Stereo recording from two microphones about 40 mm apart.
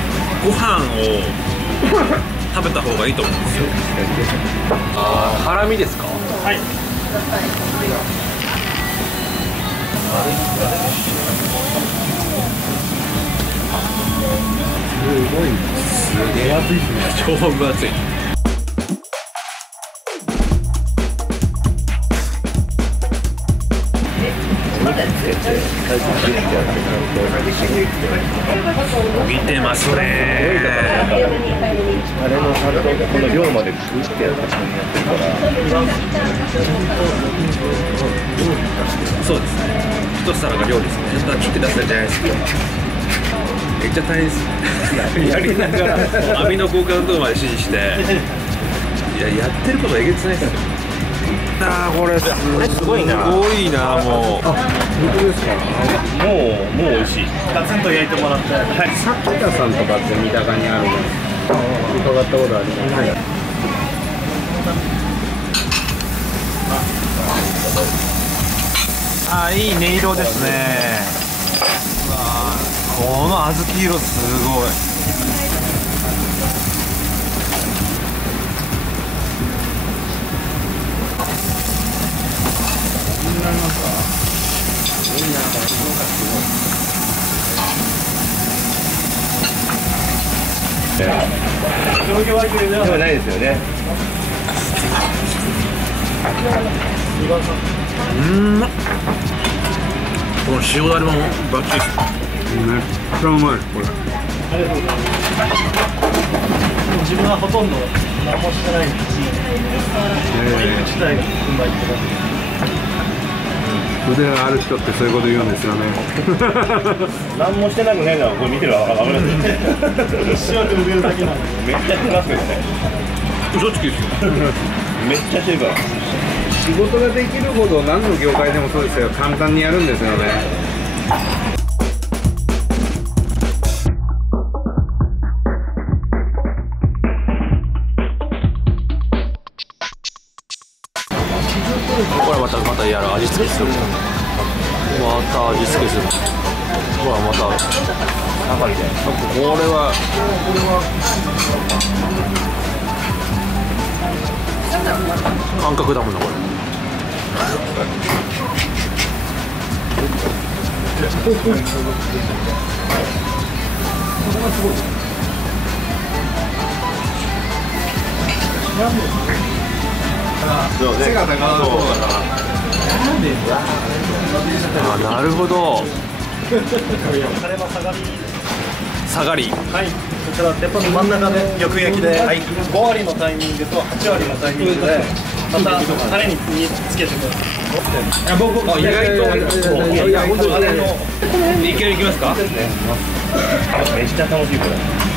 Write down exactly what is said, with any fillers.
ご飯を食べた方がいいと思うんですよ。ああ、ハラミですか？はい。すごい、すげえ熱いですね。超分厚い。見てますね。あれのこの量までグッてやってるから。そうですね。一皿が量ですね。ちょっと切って出せるじゃないですか。めっちゃ大変ですね。やりながら網の交換のところまで指示して、いややってることえげつないですよ。あー、これすごいな。すごいな、もう。あ、本当ですか。もうもう美味しい。ガツンと焼いてもらって。はい。さきたさんとかって三鷹にあるの伺ったことあります。はい。あー、いい音色ですね。うわー、この小豆色すごい。ではないですよね。うん、この塩だれもバッチリです。めっちゃうまいこれ。ありがとうございます。自分はほとんど何もしてないし、自体がうまいって感じ。腕がある人ってそういうこと言うんですよね。何もしてなくないのはこれ見てるわ分かります。塩で腕るだけなの。めっちゃしてますけどね。嘘つきですよ。めっちゃしてるから。仕事ができるほど何の業界でもそうですけど簡単にやるんですよね。これまたまたやる味付けする。また味付けする。ほらまた中にね。これはこれは感覚だもんなこれ。背が高そうだから。あ、なるほど。下がり。はい。こちら鉄板の真ん中でよく焼きで、はい、ご割のタイミングとはち割のタイミングでまたタレにつけてください。僕僕意外といや本当あれのこの辺でいきなりいきますか。めっちゃ楽しいこれ。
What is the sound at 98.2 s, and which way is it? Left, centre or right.
Speech, centre.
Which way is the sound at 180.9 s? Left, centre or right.
Centre.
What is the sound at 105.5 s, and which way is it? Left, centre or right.
Chicken, right.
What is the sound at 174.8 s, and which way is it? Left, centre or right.
Speech, centre.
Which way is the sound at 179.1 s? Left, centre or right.
Centre.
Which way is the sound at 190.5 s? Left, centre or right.
Right.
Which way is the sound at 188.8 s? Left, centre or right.
Centre.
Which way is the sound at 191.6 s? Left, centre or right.
Right.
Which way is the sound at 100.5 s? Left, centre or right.
Centre.